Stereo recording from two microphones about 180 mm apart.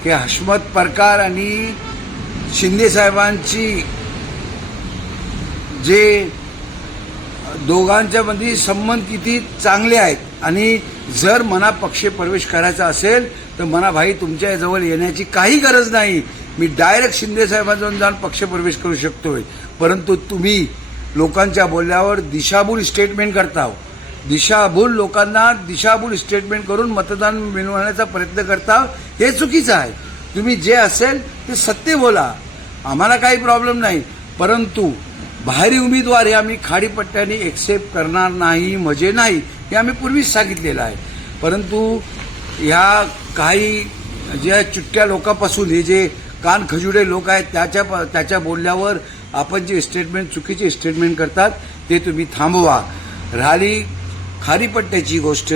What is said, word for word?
की हशमत परकार आणि शिंदे साहेबांची जे दोघांच्या मध्ये संबंध किती चांगले आहेत आणि जर मना पक्ष प्रवेश करायचा असेल तर मना भाई तुमच्या जवळ येण्याची काही गरज नाही. मी डायरेक्ट शिंदे साहेबांजवळ जाऊन पक्ष प्रवेश करू शकतोय. परंतु तुम्ही लोकांच्या बोलल्यावर दिशाभूल स्टेटमेंट करता हो. दिशाभूल लोकांना दिशाभूल स्टेटमेंट करून मतदान मिळवण्याचा प्रयत्न करता, हे चुकीचं आहे. तुम्ही जे असेल ते सत्य बोला, आम्हाला काही प्रॉब्लेम नाही. परंतु बाहेरी उमेदवार हे आम्ही खाडीपट्ट्याने एक्सेप्ट करणार नाही म्हणजे नाही, हे आम्ही पूर्वीच सांगितलेलं आहे. परंतु ह्या काही ज्या चुटक्या लोकांपासून हे जे कान खजुडे लोक आहेत त्याच्या त्याच्या बोलल्यावर आपण जे स्टेटमेंट चुकीचे स्टेटमेंट करतात ते तुम्ही थांबवा. राहिली खाडीपट्ट्याची गोष्ट,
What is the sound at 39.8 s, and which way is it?
Speech, 10° left (ahead or behind).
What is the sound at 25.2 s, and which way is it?
A man's voice, 10° left (ahead or behind).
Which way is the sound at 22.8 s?
25° left (ahead or behind).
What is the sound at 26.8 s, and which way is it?
A man's voice, 10° left (ahead or behind).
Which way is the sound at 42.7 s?
25° left (ahead or behind).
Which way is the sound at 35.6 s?
30° left (ahead or behind).